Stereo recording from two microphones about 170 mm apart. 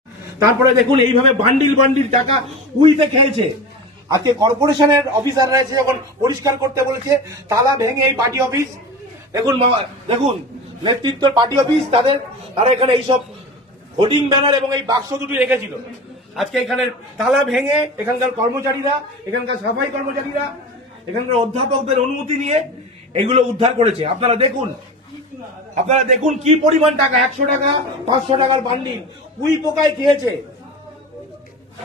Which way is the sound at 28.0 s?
35° right (ahead or behind).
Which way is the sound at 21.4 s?
35° right (ahead or behind).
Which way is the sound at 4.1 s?
20° right (ahead or behind).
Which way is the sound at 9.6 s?
35° right (ahead or behind).